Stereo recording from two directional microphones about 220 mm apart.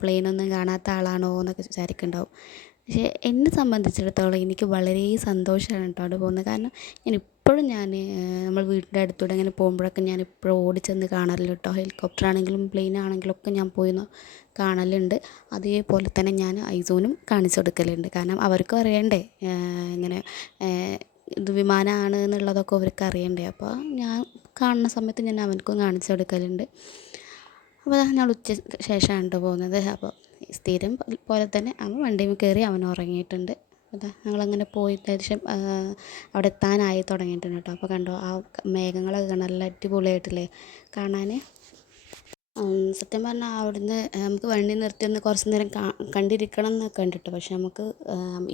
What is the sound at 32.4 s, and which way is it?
Speech, 40° left (ahead or behind).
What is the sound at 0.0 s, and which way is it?
A woman's voice, 40° left (ahead or behind).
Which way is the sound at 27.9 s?
40° left (ahead or behind).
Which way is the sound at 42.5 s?
25° left (ahead or behind).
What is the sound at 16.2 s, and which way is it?
A woman's voice, 45° left (ahead or behind).